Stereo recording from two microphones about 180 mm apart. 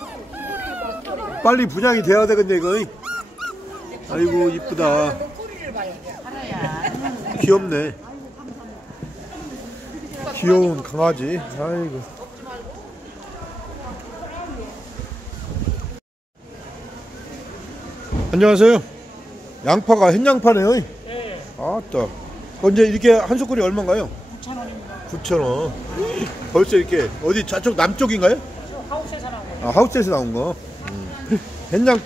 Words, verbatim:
빨리 분양이 돼야 되겠네 이거. 아이고 이쁘다. 귀엽네. 귀여운 강아지. 아이고. 안녕하세요. 양파가 햇양파네요. 네. 아따. 언제 이렇게 한 소쿠리 얼마인가요? 구천 원입니다. 구천 원. 벌써 이렇게 어디 저쪽 남쪽인가요? 하우스에서 나온 거. 아 하우스에서 나온 거. 음. 햇양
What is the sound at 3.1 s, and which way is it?
Dog, centre (ahead or behind).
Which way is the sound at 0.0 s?
10° right (ahead or behind).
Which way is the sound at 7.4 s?
10° left (ahead or behind).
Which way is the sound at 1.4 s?
15° left (ahead or behind).